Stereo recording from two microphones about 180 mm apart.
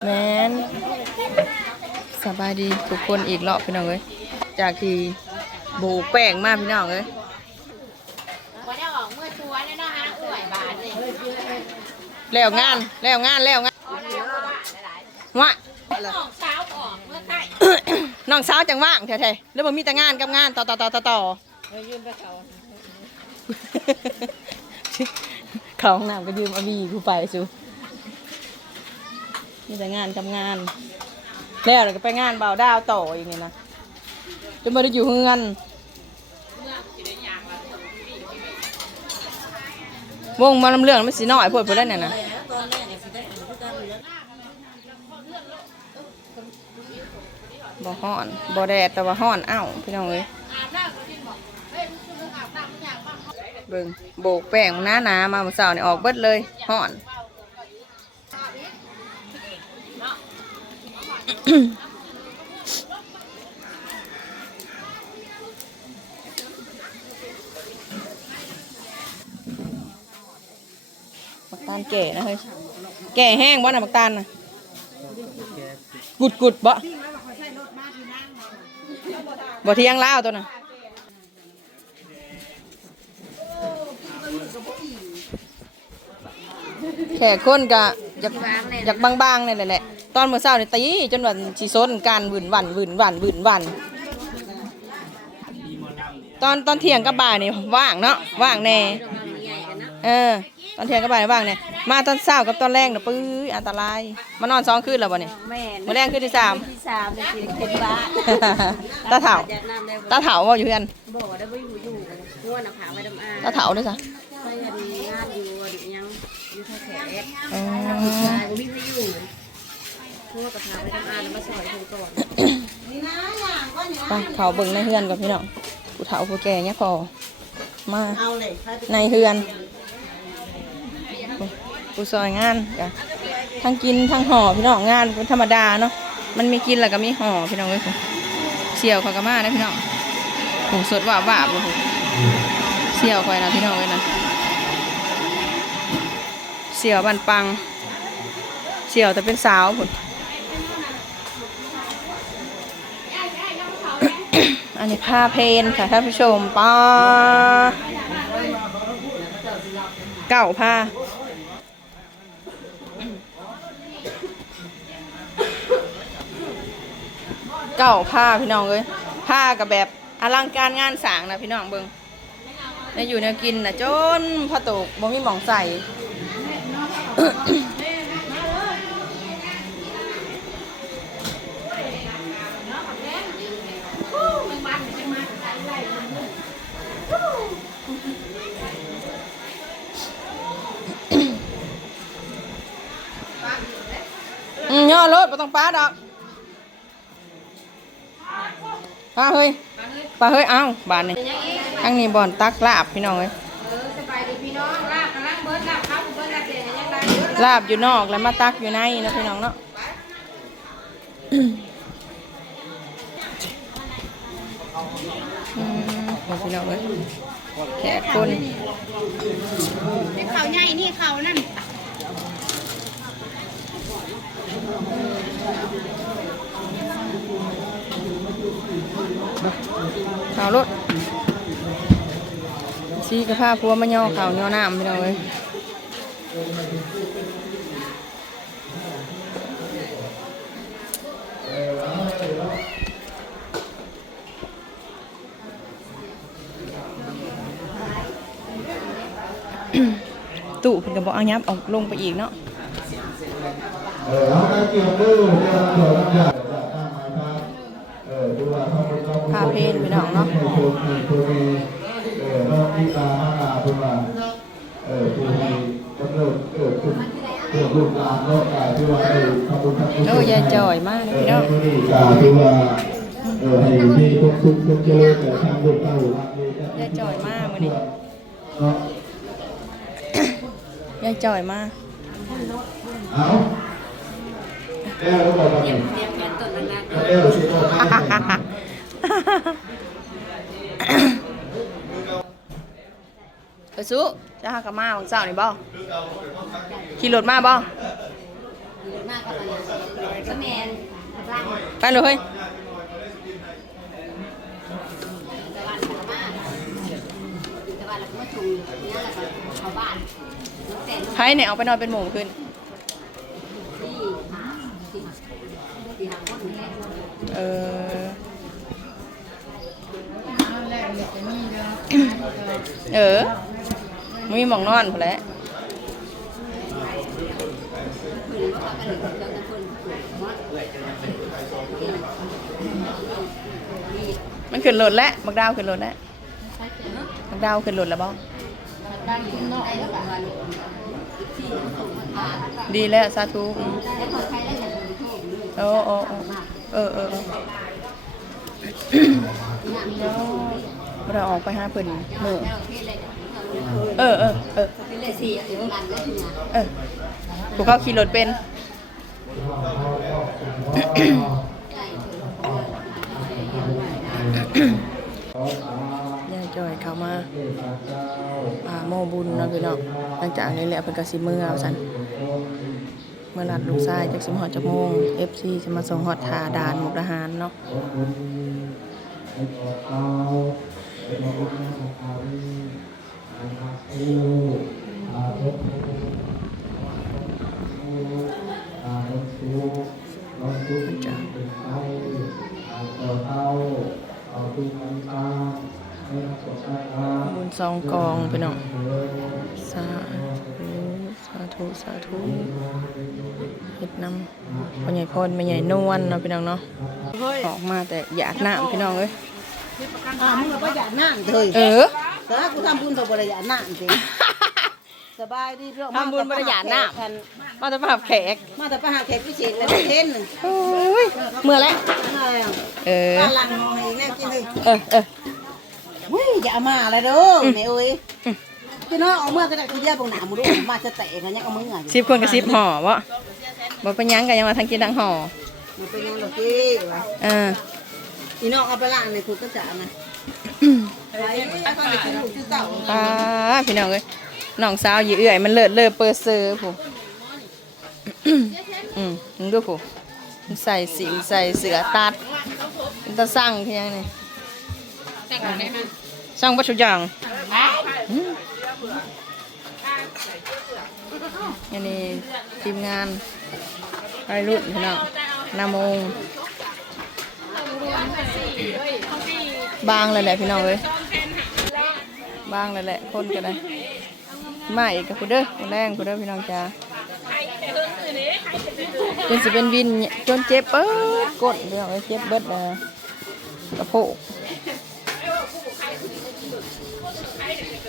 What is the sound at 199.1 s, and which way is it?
Speech, 25° right (ahead or behind).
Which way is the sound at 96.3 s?
15° right (ahead or behind).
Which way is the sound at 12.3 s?
5° left (ahead or behind).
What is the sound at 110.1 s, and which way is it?
A woman's voice, 5° right (ahead or behind).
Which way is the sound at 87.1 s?
20° right (ahead or behind).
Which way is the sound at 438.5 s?
90° right.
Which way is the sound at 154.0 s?
10° right (ahead or behind).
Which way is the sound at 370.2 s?
20° right (ahead or behind).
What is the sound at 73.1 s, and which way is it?
Speech, 40° right (ahead or behind).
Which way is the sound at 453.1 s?
5° left (ahead or behind).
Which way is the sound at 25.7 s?
15° right (ahead or behind).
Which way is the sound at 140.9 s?
Centre (ahead or behind).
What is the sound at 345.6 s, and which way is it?
A woman's voice, 10° right (ahead or behind).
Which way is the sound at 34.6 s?
25° right (ahead or behind).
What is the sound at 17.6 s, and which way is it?
Speech, 10° right (ahead or behind).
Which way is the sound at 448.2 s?
20° right (ahead or behind).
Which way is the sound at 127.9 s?
25° right (ahead or behind).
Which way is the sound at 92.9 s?
30° right (ahead or behind).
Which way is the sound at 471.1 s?
55° right (ahead or behind).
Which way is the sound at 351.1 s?
10° right (ahead or behind).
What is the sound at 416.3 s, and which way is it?
Speech, 10° left (ahead or behind).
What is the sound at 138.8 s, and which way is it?
Speech, centre (ahead or behind).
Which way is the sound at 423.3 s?
85° right.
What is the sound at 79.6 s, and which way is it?
A man's voice, 10° right (ahead or behind).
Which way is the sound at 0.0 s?
10° left (ahead or behind).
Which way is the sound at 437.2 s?
10° right (ahead or behind).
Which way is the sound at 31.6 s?
30° right (ahead or behind).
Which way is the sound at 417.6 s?
5° right (ahead or behind).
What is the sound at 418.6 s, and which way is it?
Speech, 50° left (ahead or behind).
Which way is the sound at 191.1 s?
20° right (ahead or behind).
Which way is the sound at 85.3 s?
Centre (ahead or behind).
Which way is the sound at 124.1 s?
30° right (ahead or behind).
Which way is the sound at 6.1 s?
Centre (ahead or behind).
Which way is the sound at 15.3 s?
10° left (ahead or behind).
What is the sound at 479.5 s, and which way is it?
Speech, 20° right (ahead or behind).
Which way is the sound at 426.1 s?
30° right (ahead or behind).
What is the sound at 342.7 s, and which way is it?
A woman's voice, 10° right (ahead or behind).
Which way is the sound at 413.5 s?
10° left (ahead or behind).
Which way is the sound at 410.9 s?
50° left (ahead or behind).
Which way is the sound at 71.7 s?
30° right (ahead or behind).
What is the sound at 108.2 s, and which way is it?
A woman's voice, 20° right (ahead or behind).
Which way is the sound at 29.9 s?
45° right (ahead or behind).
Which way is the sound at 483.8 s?
15° right (ahead or behind).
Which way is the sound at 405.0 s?
Centre (ahead or behind).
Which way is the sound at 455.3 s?
55° right (ahead or behind).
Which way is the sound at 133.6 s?
25° right (ahead or behind).